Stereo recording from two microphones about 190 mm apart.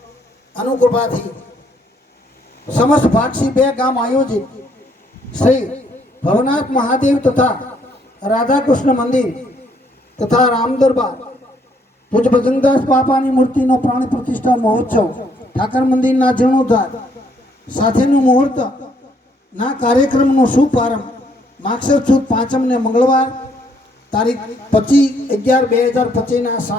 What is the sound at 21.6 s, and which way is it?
A man's voice, 25° left (ahead or behind).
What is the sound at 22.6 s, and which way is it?
Speech, 40° left (ahead or behind).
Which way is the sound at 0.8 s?
45° left (ahead or behind).